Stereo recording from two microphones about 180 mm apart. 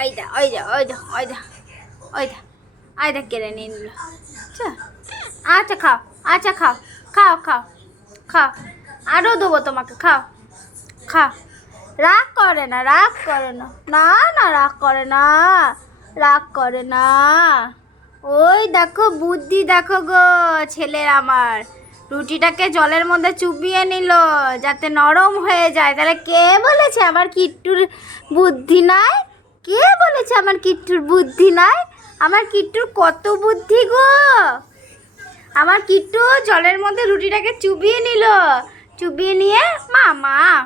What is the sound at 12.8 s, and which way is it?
A woman's voice, 5° left (ahead or behind).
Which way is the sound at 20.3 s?
5° left (ahead or behind).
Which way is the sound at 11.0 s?
Centre (ahead or behind).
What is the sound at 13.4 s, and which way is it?
A child's voice, 20° left (ahead or behind).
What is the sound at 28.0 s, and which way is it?
A child's voice, 25° left (ahead or behind).